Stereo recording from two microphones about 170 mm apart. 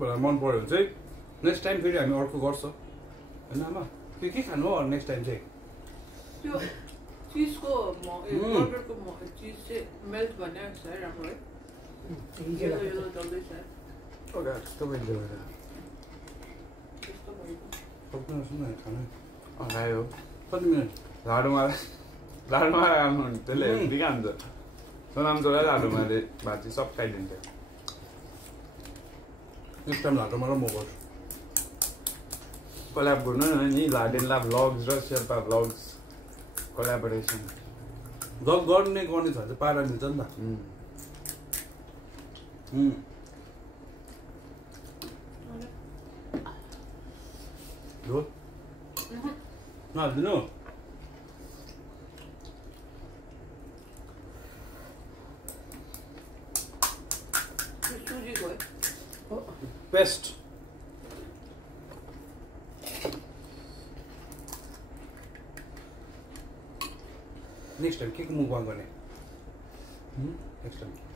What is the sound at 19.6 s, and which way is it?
A man's voice, 20° left (ahead or behind).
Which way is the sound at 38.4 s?
15° right (ahead or behind).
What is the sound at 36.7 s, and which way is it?
Speech, 15° left (ahead or behind).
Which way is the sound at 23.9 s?
20° left (ahead or behind).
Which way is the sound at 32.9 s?
20° left (ahead or behind).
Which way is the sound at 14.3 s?
20° left (ahead or behind).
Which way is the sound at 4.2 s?
10° right (ahead or behind).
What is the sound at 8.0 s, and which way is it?
Speech, 20° right (ahead or behind).